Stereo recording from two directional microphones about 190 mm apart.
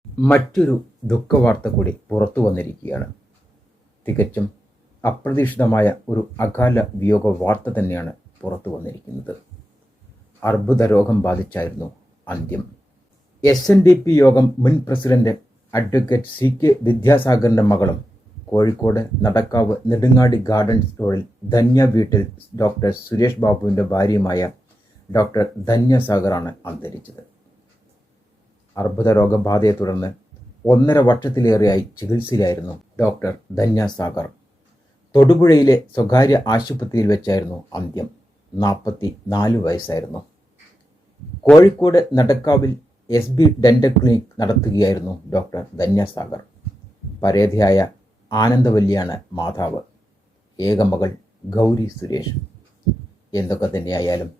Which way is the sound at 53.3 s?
15° left (ahead or behind).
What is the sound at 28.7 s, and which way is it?
Speech, 15° left (ahead or behind).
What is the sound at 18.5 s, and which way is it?
Speech, 15° left (ahead or behind).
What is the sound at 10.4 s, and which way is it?
Speech, 5° left (ahead or behind).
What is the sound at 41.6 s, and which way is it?
Speech, 20° left (ahead or behind).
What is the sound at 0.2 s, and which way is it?
Speech, 5° left (ahead or behind).